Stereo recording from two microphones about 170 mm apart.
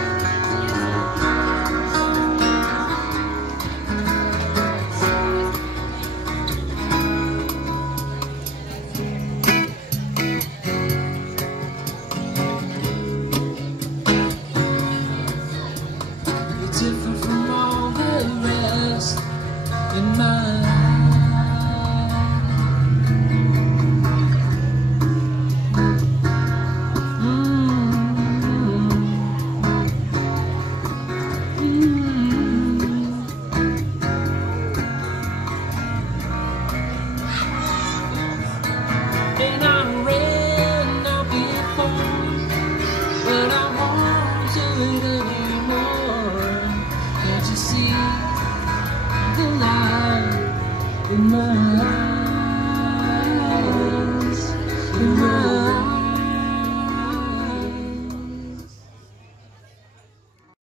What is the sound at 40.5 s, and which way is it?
Music, 30° left (ahead or behind).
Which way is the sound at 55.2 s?
Centre (ahead or behind).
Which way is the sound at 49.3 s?
25° left (ahead or behind).